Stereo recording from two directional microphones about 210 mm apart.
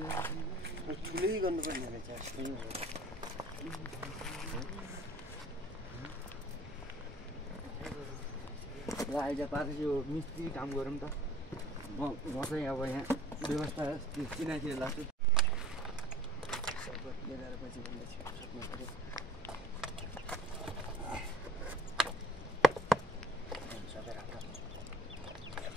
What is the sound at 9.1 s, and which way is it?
Speech, 5° left (ahead or behind).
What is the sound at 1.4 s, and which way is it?
Speech, 40° right (ahead or behind).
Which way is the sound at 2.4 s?
30° right (ahead or behind).